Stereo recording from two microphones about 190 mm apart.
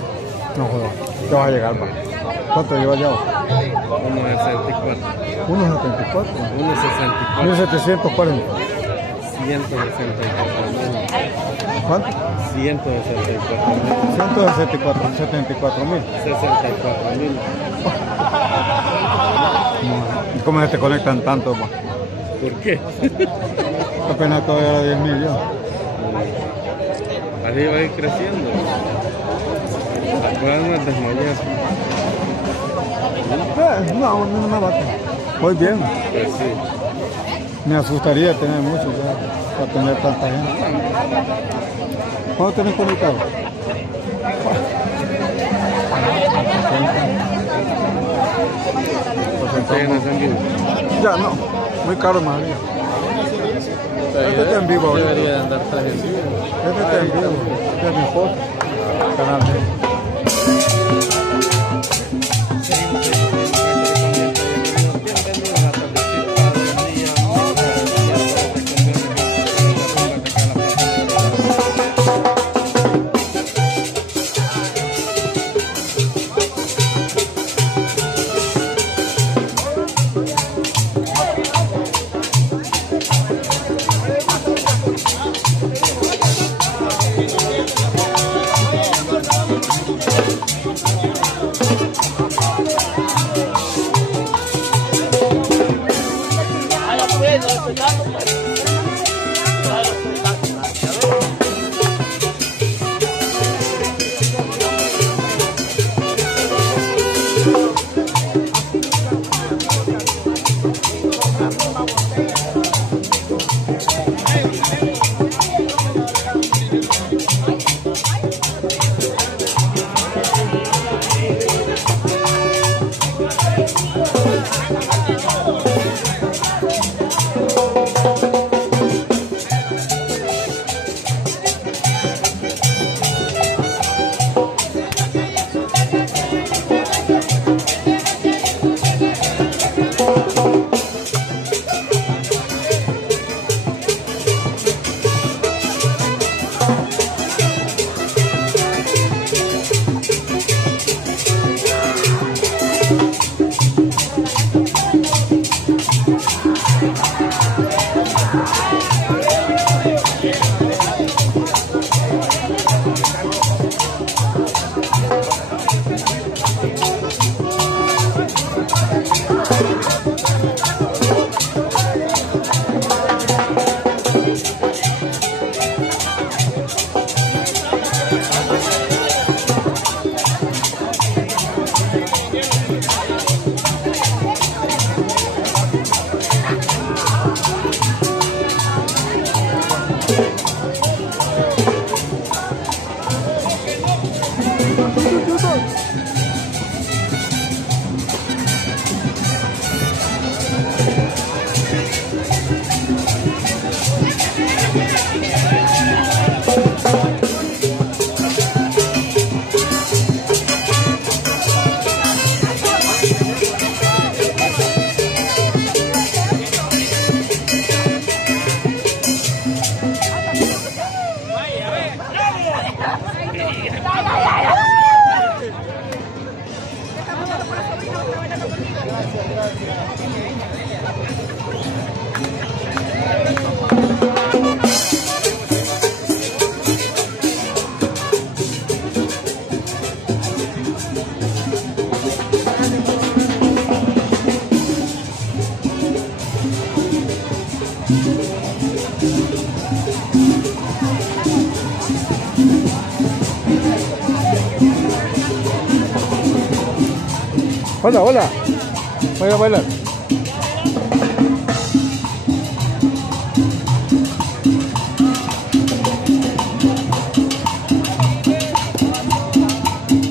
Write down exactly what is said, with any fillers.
No jodas, ¿qué vas a llegar, va? ¿Cuánto lleva ya? uno sesenta y cuatro. ¿uno setenta y cuatro? uno sesenta y cuatro. mil setecientos cuarenta. ciento sesenta y cuatro mil. ¿Cuánto? ciento sesenta y cuatro mil. ciento sesenta y cuatro, setenta y cuatro mil. sesenta y cuatro mil. ¿Y cómo se te conectan tanto, va? ¿Por qué? Apenas todavía era diez mil ya. Así va a ir creciendo. Después no desmayar. Eh, no, no me bate. Voy bien. Pues sí. Me asustaría tener mucho ya, para tener tanta gente. ¿Cuándo tenés conectado? Ya no, muy caro más. Este está en vivo ahorita. Debería de andar tres en vivo. Este está en vivo. Este es mi foto. Canal de... Hola, hola. Voy a bailar.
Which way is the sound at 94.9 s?
15° left (ahead or behind).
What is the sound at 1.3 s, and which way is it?
Speech, 20° left (ahead or behind).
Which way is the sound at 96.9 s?
10° left (ahead or behind).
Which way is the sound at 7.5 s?
15° left (ahead or behind).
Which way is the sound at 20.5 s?
5° left (ahead or behind).